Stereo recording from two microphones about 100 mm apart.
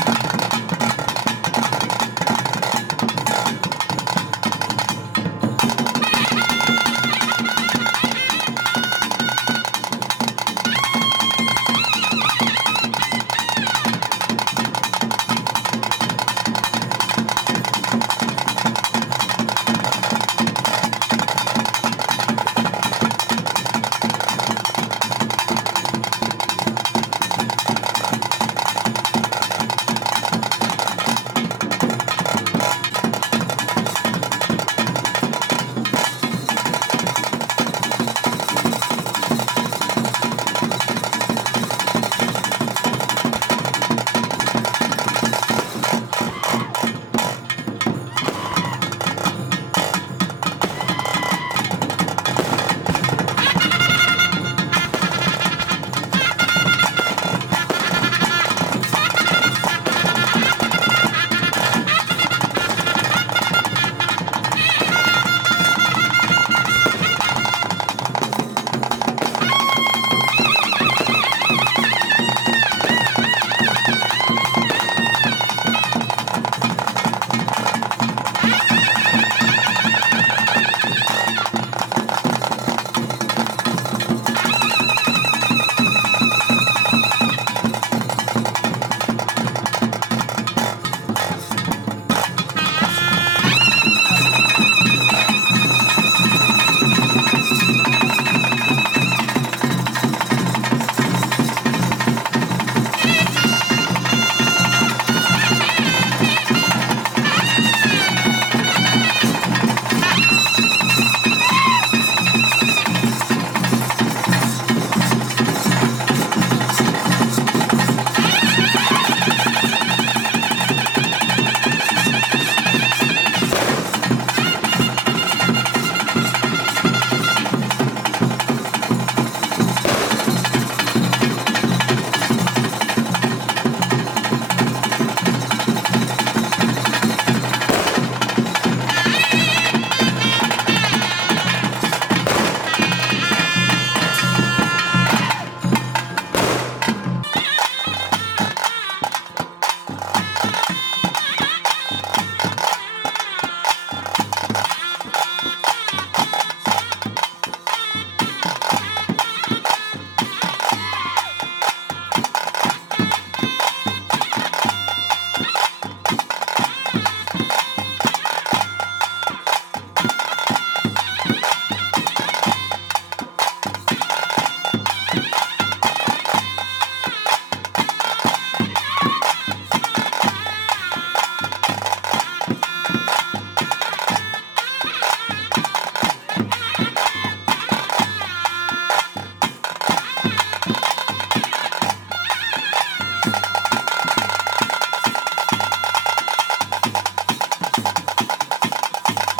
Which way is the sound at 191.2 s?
30° right (ahead or behind).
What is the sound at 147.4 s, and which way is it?
Music, 35° right (ahead or behind).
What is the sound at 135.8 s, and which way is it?
Music, 10° right (ahead or behind).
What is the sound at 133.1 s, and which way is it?
Music, 20° right (ahead or behind).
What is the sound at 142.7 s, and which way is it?
Music, 10° right (ahead or behind).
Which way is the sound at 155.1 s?
35° right (ahead or behind).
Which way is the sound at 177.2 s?
35° right (ahead or behind).